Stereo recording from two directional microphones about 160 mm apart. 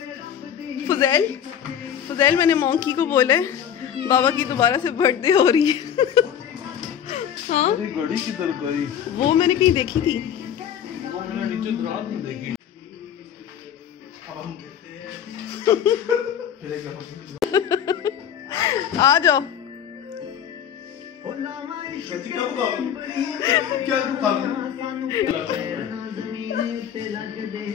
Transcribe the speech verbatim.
फुजैल फुजैल मैंने मॉन्की को बोला है बाबा की दोबारा से बर्थडे हो रही है। हाँ घड़ी किधर गई? वो मैंने कहीं देखी थी। वो मैंने नीचे रात में देखी। आ जाओ। क्या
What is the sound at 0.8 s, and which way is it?
A woman's voice, 20° left (ahead or behind).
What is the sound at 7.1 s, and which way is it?
Music, 45° left (ahead or behind).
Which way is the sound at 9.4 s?
30° left (ahead or behind).